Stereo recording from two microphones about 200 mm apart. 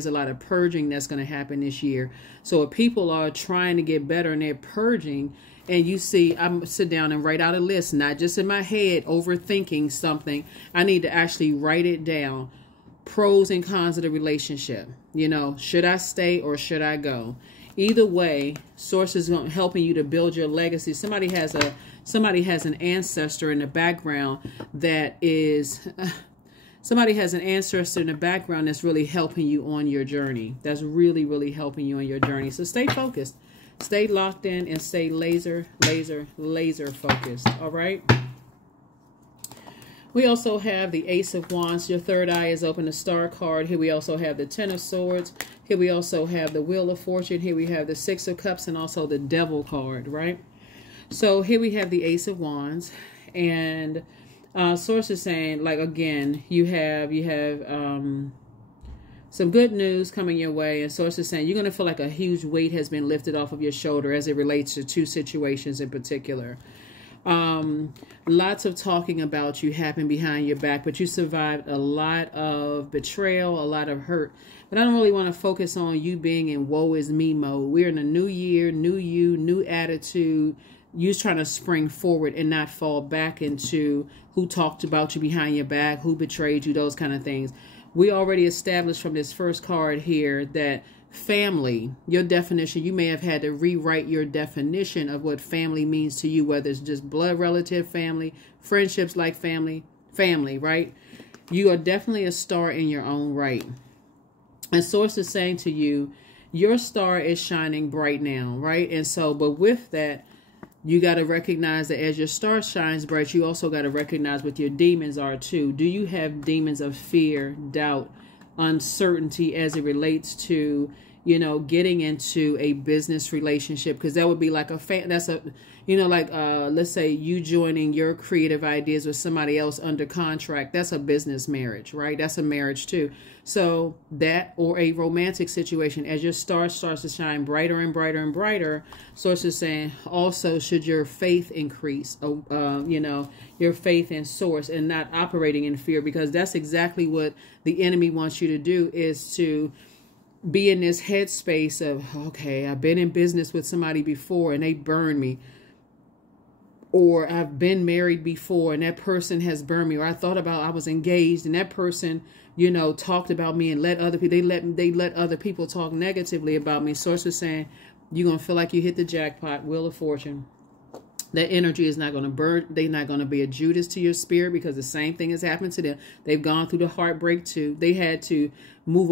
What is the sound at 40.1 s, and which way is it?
Speech, 45° left (ahead or behind).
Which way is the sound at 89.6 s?
45° left (ahead or behind).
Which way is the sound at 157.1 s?
45° left (ahead or behind).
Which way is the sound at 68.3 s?
45° left (ahead or behind).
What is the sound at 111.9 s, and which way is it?
Speech, 45° left (ahead or behind).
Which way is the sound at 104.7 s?
40° left (ahead or behind).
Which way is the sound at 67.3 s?
45° left (ahead or behind).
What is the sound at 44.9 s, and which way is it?
Speech, 45° left (ahead or behind).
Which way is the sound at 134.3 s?
45° left (ahead or behind).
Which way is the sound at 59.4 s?
45° left (ahead or behind).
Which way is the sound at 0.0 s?
45° left (ahead or behind).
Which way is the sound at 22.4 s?
45° left (ahead or behind).